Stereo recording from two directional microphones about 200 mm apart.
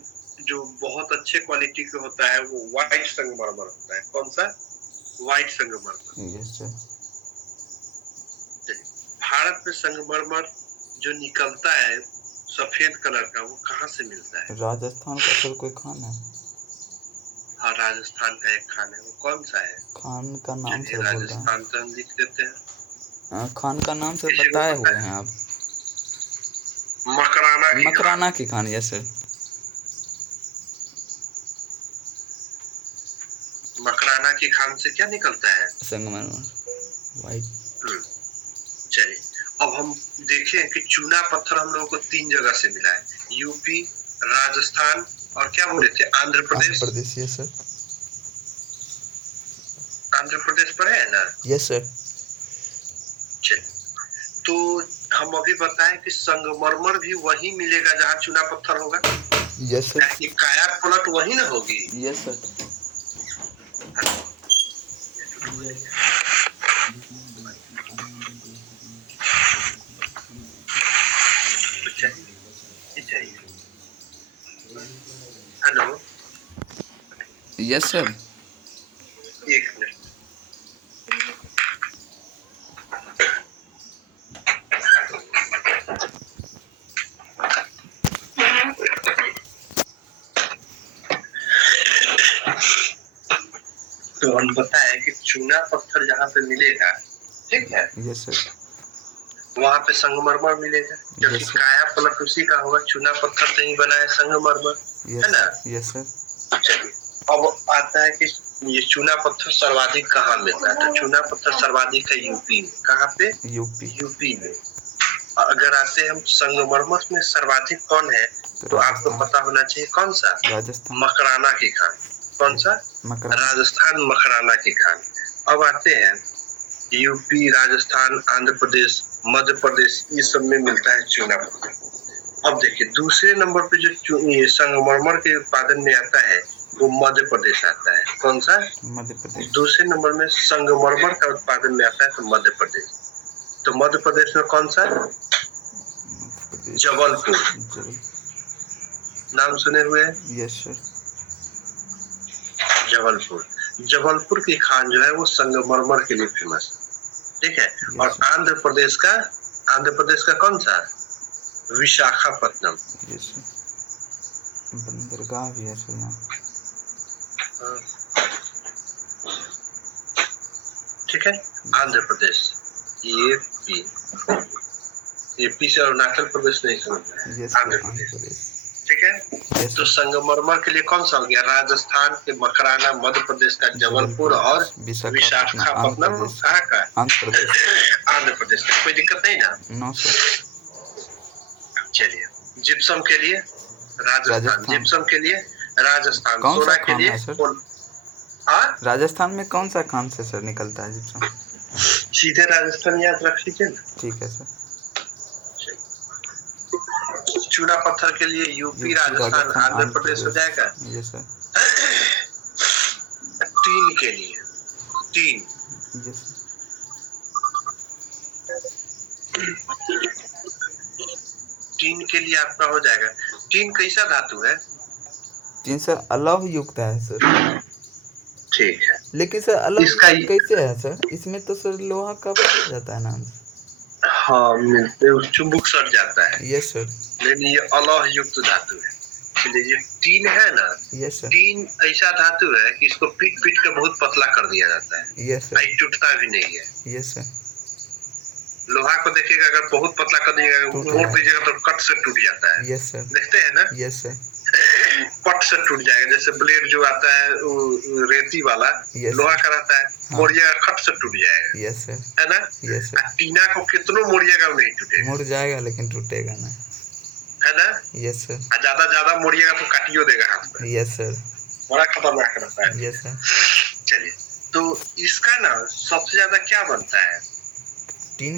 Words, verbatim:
जो बहुत अच्छे क्वालिटी का होता है वो व्हाइट संगमरमर होता है। कौन सा? व्हाइट संगमरमर। Yes sir. भारत में संगमरमर जो निकलता है सफेद कलर का, वो कहाँ से मिलता है? राजस्थान का सर कोई खान है। हाँ, राजस्थान का एक खान है, वो कौन सा है? खान का नाम से राजस्थान तो हम लिख देते हैं। खान का नाम से बताए हुए हैं आप? मकराना की मकराना की खान। Yes sir. मकराना की खान से क्या निकलता है? संगमरमर व्हाइट। चलिए अब हम देखें कि चूना पत्थर हम लोगों को तीन जगह से मिला है, यूपी, राजस्थान और क्या बोले थे, आंध्र प्रदेश। प्रदेश। Yes sir. आंध्र प्रदेश पर है ना? Yes sir. चलिए, तो हम अभी बताएं कि संगमरमर भी वही मिलेगा जहाँ चूना पत्थर होगा। Yes sir. काया पलट वही ना होगी। Yes sir. Hello. Yes sir. एक मिनट। तो हम बताएं कि चूना पत्थर जहाँ पे मिलेगा, ठीक है? Yes sir. वहाँ पे संगमरमर मिलेगा, क्योंकि काया पलट उसी का होगा। चूना पत्थर से ही बना है संगमरमर, है ना? Yes sir. चलिए अब आता है कि ये चूना पत्थर सर्वाधिक कहाँ मिलता है? तो चूना पत्थर सर्वाधिक है यूपी में। कहाँ पे? यूपी। यूपी में। अगर आते हैं हम संगमरमर में सर्वाधिक कौन है, तो आपको पता होना चाहिए कौन सा? राजस्थान। मकराना की खान। कौन सा? राजस्थान मकराना की खान। अब आते हैं यूपी, राजस्थान, आंध्र प्रदेश, मध्य प्रदेश, ये सब में मिलता है चूना पत्थर। अब देखिए दूसरे नंबर पे जो ये संगमरमर के उत्पादन में आता है वो मध्य प्रदेश आता है। कौन सा? मध्य प्रदेश। दूसरे नंबर में संगमरमर का उत्पादन में आता है तो मध्य प्रदेश। तो मध्य प्रदेश में कौन सा? जबलपुर। नाम सुने हुए? Yes sir. जबलपुर। जबलपुर की खान जो है वो संगमरमर के लिए फेमस है, ठीक है? और आंध्र प्रदेश का आंध्र प्रदेश का कौन सा? विशाखापट्टनम। बंदरगाह भी है सर यहाँ, ठीक है? आंध्र प्रदेश, यूपी, यूपी से अरुणाचल प्रदेश नहीं समझना है, आंध्र प्रदेश, ठीक है? तो संगमरमर के लिए कौन सा हो गया? राजस्थान के मकराना, मध्य प्रदेश का जबलपुर और विशाखापट्टनम कहाँ का? आंध्र प्रदेश का। कोई दिक्कत नहीं ना? No sir. चलिए जिप्सम के लिए राजस्थान, जिप्सम के लिए राजस्थान, सोना के लिए राजस्थान में कौन सा खान से सर निकलता है जिप्सम? सीधे राजस्थान याद रख लीजिए ना। ठीक है सर। चूना पत्थर के लिए यूपी, राजस्थान, आंध्र प्रदेश हो जाएगा। Yes sir. तीन के लिए तीन। यस। तीन के लिए आपका हो जाएगा। तीन कैसा धातु है? तीन सर अलौह युक्त है सर। ठीक है, लेकिन सर अलौह कैसे है सर? इसमें तो सर लोहा का जाता है ना। हाँ, मिलते चुंबक सट जाता है। Yes sir. लेकिन ये अलौह युक्त धातु है। इसलिए ये तीन है ना। Yes sir. तीन ऐसा धातु है कि इसको पीट पीट के बहुत पतला कर दिया जाता है। Yes sir. ये टूटता भी नहीं है। Yes sir. लोहा को देखिएगा, अगर बहुत पतला कर दीजिएगा, मोड़ दीजिएगा तो कट से टूट जाता है। Yes sir. देखते हैं ना। Yes sir. पट से टूट जाएगा। जैसे ब्लेड जो आता है रेती वाला, लोहा का रहता है, मोड़िएगा खट से टूट जाएगा। Yes sir. है ना। Yes sir. टीना को कितना मोड़िएगा नहीं टूटेगा। मुड़ जाएगा लेकिन टूटेगा ना, है ना। Yes sir. ज्यादा ज्यादा मोड़िएगा तो काटियो देगा हाथ में। Yes sir. बड़ा खतरनाक रहता है। Yes sir. चलिए, तो इसका ना सबसे ज्यादा क्या बनता है?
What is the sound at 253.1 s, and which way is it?
A man's voice, 45° right (ahead or behind).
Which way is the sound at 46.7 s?
Centre (ahead or behind).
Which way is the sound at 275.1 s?
45° right (ahead or behind).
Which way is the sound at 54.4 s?
45° right (ahead or behind).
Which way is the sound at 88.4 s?
45° right (ahead or behind).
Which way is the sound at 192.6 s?
50° right (ahead or behind).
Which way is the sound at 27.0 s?
45° right (ahead or behind).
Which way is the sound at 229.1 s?
10° left (ahead or behind).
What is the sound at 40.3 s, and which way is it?
Speech, 50° right (ahead or behind).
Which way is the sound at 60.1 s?
45° right (ahead or behind).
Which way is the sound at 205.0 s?
50° right (ahead or behind).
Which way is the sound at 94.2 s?
50° right (ahead or behind).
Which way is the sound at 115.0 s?
50° right (ahead or behind).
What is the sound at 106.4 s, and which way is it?
Speech, 50° right (ahead or behind).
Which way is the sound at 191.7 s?
50° right (ahead or behind).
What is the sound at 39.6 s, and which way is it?
Cricket, 40° right (ahead or behind).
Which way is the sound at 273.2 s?
45° right (ahead or behind).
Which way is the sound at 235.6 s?
45° right (ahead or behind).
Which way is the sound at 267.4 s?
45° right (ahead or behind).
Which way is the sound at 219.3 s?
50° right (ahead or behind).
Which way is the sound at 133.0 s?
50° right (ahead or behind).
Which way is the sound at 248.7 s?
45° right (ahead or behind).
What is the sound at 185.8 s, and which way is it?
Speech, 55° right (ahead or behind).